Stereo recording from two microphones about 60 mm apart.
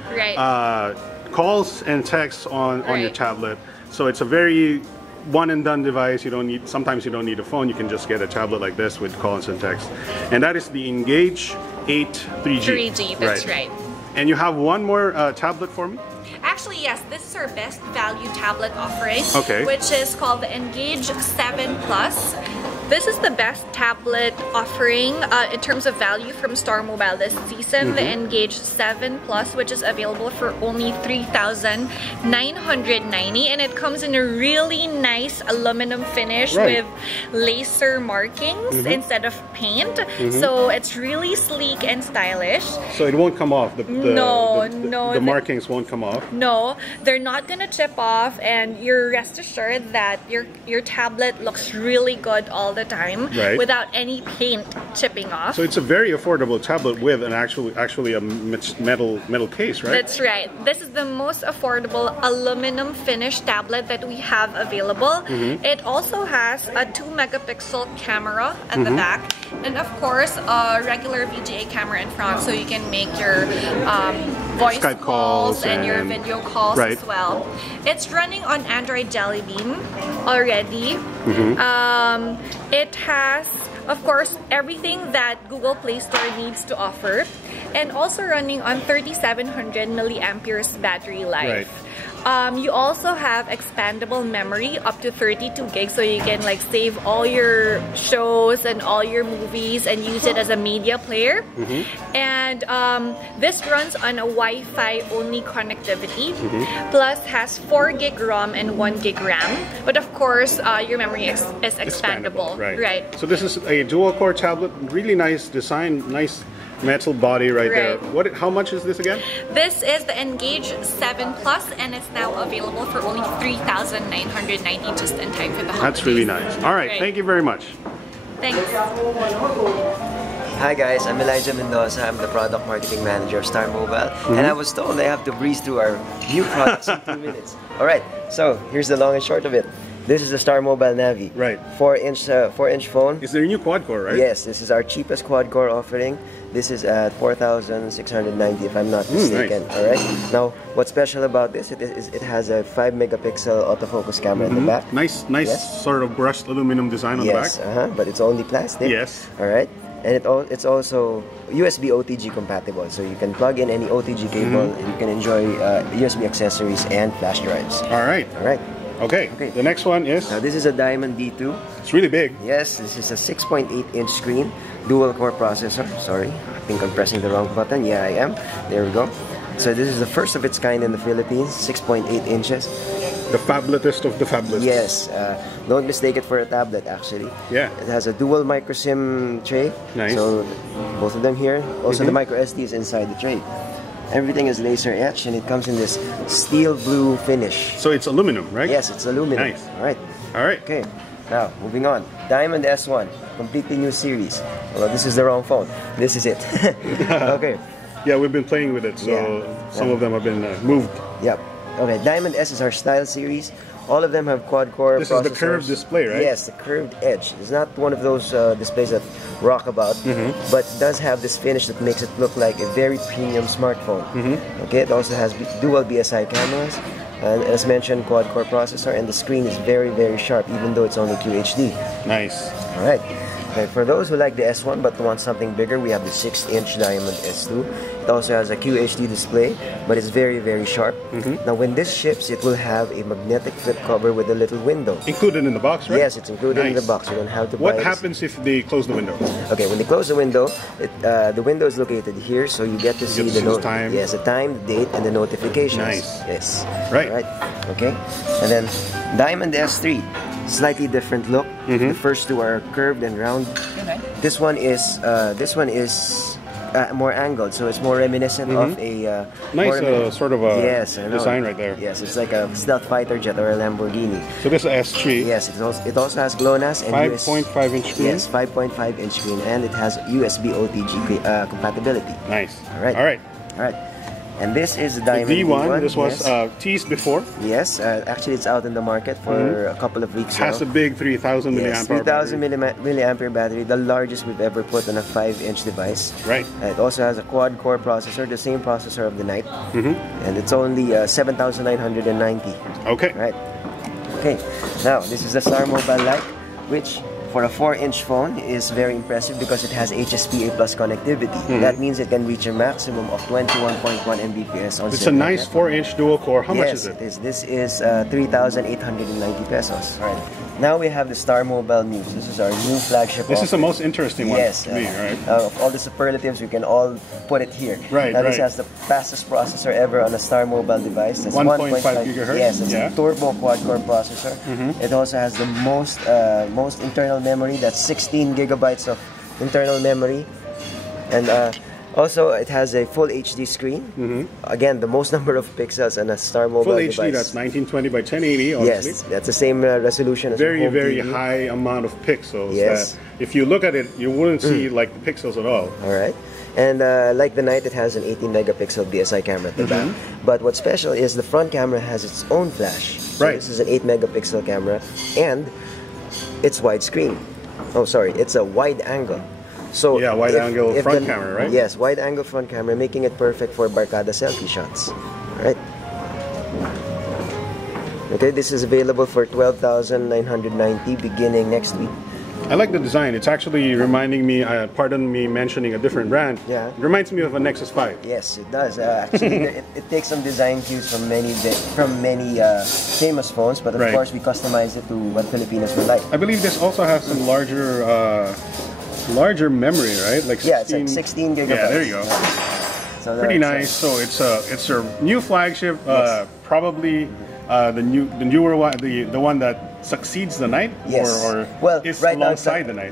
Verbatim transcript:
right. uh, calls and texts on, right. on your tablet. So it's a very one and done device. You don't need, sometimes you don't need a phone. You can just get a tablet like this with calls and text. And that is the Engage eight three G. three G, that's right. right. And you have one more uh, tablet for me? Actually, yes, this is our best value tablet offering, okay. which is called the Engage seven Plus. This is the best tablet offering uh, in terms of value from Star Mobile this season. Mm-hmm. The Engage seven Plus, which is available for only three thousand nine hundred ninety dollars, and it comes in a really nice aluminum finish right. with laser markings mm-hmm. instead of paint. Mm-hmm. So it's really sleek and stylish. So it won't come off. The, the, no, the, the, no. The, the markings won't come off. No, they're not gonna chip off, and you're rest assured that your your tablet looks really good all the time right. without any paint chipping off. So it's a very affordable tablet with an actual actually a metal metal case, right? That's right. This is the most affordable aluminum finish tablet that we have available. Mm-hmm. It also has a two megapixel camera at mm-hmm. the back, and of course a regular V G A camera in front, so you can make your um, voice Skype calls, calls and, and your video calls right. as well. It's running on Android Jelly Bean already. Mm-hmm. um, it has, of course, everything that Google Play Store needs to offer, and also running on thirty-seven hundred milliamperes battery life. Right. Um, you also have expandable memory up to thirty-two gigs, so you can like save all your shows and all your movies and use it as a media player. Mm-hmm. And um, this runs on a Wi-Fi only connectivity, mm-hmm. plus has four gig ROM and one gig RAM. But of course, uh, your memory is, is expandable. expandable right. right. So this is a dual core tablet, really nice design, nice metal body right, right there. What? How much is this again? This is the Engage seven Plus, and it's now available for only three thousand nine hundred ninety dollars just in time for the holidays. That's really nice. All right, right. Thank you very much. Thanks. Hi guys, I'm Elijah Mendoza. I'm the product marketing manager of Star Mobile, mm-hmm. and I was told I have to breeze through our new products in two minutes. All right, so here's the long and short of it. This is the Star Mobile Navi. Right. Four inch, uh, four inch phone. Is there a new quad core, right? Yes, this is our cheapest quad core offering. This is at four thousand six hundred ninety, if I'm not mistaken. Mm, nice. All right. Now, what's special about this? It is it has a five megapixel autofocus camera mm-hmm. in the back. Nice, nice yes. sort of brushed aluminum design on yes, the back. Yes, uh-huh, but it's only plastic. Yes. All right. And it it's also U S B O T G compatible, so you can plug in any O T G cable, mm-hmm. and you can enjoy uh, U S B accessories and flash drives. All right. All right. Okay. okay, the next one is... Now this is a Diamond D two. It's really big. Yes, this is a six point eight inch screen, dual core processor. Sorry, I think I'm pressing the wrong button. Yeah, I am. There we go. So this is the first of its kind in the Philippines, six point eight inches. The phabletest of the phablets. Yes, uh, don't mistake it for a tablet actually. Yeah. It has a dual micro SIM tray. Nice. So both of them here. Also mm-hmm. the micro S D is inside the tray. Everything is laser etched, and it comes in this steel blue finish. So it's aluminum, right? Yes, it's aluminum. Nice. All right. All right. Okay. Now, moving on. Diamond S one, completely new series. Well, this is the wrong phone. This is it. Okay. Yeah, we've been playing with it, so yeah. some yeah. of them have been uh, moved. Yep. Okay, Diamond S is our style series. All of them have quad-core processors. This is the curved display, right? Yes, the curved edge. It's not one of those uh, displays that rock about, mm-hmm. but does have this finish that makes it look like a very premium smartphone. Mm-hmm. Okay, it also has dual B S I cameras, and as mentioned, quad-core processor, and the screen is very, very sharp, even though it's only Q H D. Nice. All right. Okay, for those who like the S one but want something bigger, we have the six inch Diamond S two. It also has a Q H D display, but it's very, very sharp. Mm-hmm. Now, when this ships, it will have a magnetic flip cover with a little window. Included in the box, right? Yes, it's included nice. in the box. You don't have to buy What happens this. if they close the window? Okay, when they close the window, it, uh, the window is located here, so you get to you see get the, the time. Yes, the time, the date, and the notifications. Nice. Yes. Right. Right. Okay. And then Diamond S three. Slightly different look. Mm-hmm. The first two are curved and round. Okay. This one is uh, this one is uh, more angled, so it's more reminiscent mm-hmm. of a uh, nice uh, sort of a yes, design right there. Yes, it's like a stealth fighter jet or a Lamborghini. So this is S three. Yes, it also it also has GLONASS and five point five inch screen. Yes, five point five inch screen, and it has U S B O T G uh, compatibility. Nice. All right. All right. All right. And this is the Diamond D one. D one. This was yes. uh, teased before. Yes, uh, actually it's out in the market for mm-hmm. a couple of weeks now. Has a big three thousand yes, milliampere three thousand milliampere battery, the largest we've ever put on a five inch device. Right. Uh, it also has a quad-core processor, the same processor of the Night. Mm-hmm. And it's only uh, seven thousand nine hundred ninety. Okay. Right. Okay. Now, this is the Star Mobile Lite, which for a four inch phone is very impressive because it has H S P A plus connectivity. Mm-hmm. That means it can reach a maximum of twenty-one point one megabits per second on It's a nice four inch dual core. How yes, much is it? it is. This is uh, three thousand eight hundred ninety pesos. All right. Now we have the Star Mobile Muse. This is our new flagship. This offering. is the most interesting one yes, to me, uh, right? Uh, of all the superlatives, we can all put it here. Right, now right. This has the fastest processor ever on a Star Mobile device. That's one point five gigahertz. Yes, it's yeah. a turbo quad-core processor. Mm-hmm. It also has the most uh, most internal memory. That's sixteen gigabytes of internal memory, and uh, also it has a full H D screen. Mm-hmm. Again, the most number of pixels on a Star Mobile full device. Full H D, that's nineteen twenty by ten eighty. Obviously. Yes, that's the same uh, resolution as very, very T V. High amount of pixels. Yes. That if you look at it, you wouldn't see mm. like the pixels at all. All right. And uh, like the Night, it has an eighteen megapixel B S I camera at the mm-hmm. back. But what's special is the front camera has its own flash. So right. This is an eight megapixel camera, and it's widescreen. Oh, sorry, it's a wide angle. So yeah, wide if, angle if front the, camera, right? Yes, wide angle front camera, making it perfect for barcada selfie shots. Right. Okay, this is available for twelve thousand nine hundred ninety beginning next week. I like the design. It's actually reminding me, uh, pardon me mentioning a different brand. Yeah. It reminds me of a Nexus five. Yes, it does. Uh, actually, it, it takes some design cues from many from many uh, famous phones, but of right. course we customize it to what Filipinos would like. I believe this also has some larger uh, larger memory, right? Like yeah, it's like sixteen gigabytes. Yeah, there you go. So pretty nice. So it's a it's a new flagship, uh, yes. probably uh, the new the newer one, the the one that succeeds the Night, yes. or, or well, is right alongside now, the Night.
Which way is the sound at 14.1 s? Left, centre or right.
Centre.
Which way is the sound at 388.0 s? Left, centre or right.
Left.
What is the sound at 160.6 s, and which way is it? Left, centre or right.
Speech, left.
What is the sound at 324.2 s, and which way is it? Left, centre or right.
Speech, left.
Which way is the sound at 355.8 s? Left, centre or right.
Left.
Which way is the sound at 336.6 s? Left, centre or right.
Left.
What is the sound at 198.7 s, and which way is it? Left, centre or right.
Speech, left.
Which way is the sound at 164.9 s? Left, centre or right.
Left.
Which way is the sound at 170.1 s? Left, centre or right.
Centre.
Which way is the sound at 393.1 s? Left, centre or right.
Left.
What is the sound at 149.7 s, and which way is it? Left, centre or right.
Speech, left.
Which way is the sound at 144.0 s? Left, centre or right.
Left.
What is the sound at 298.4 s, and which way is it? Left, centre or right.
Speech, left.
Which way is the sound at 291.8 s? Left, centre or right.
Left.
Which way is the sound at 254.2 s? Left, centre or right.
Left.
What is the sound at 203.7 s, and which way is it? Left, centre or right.
Speech, left.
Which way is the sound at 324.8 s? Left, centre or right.
Centre.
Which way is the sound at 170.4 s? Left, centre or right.
Left.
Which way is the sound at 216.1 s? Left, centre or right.
Left.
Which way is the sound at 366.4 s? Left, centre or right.
Left.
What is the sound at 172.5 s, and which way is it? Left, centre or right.
Speech, left.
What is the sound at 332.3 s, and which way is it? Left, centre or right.
Speech, left.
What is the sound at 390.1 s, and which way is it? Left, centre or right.
Speech, left.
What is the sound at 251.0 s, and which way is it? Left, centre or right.
Speech, left.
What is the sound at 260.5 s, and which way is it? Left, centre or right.
Speech, left.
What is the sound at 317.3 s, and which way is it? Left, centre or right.
Speech, left.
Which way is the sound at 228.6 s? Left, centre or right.
Left.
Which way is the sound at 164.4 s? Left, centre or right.
Centre.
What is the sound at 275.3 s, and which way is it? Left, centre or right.
Speech, left.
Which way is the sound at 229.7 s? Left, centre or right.
Left.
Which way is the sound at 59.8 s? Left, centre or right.
Left.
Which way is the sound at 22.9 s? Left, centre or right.
Centre.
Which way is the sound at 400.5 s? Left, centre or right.
Left.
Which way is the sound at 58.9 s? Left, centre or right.
Centre.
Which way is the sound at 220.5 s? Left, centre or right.
Left.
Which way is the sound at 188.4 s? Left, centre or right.
Left.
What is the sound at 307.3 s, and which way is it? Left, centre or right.
Speech, left.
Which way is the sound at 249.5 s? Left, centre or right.
Left.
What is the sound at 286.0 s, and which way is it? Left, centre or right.
Speech, left.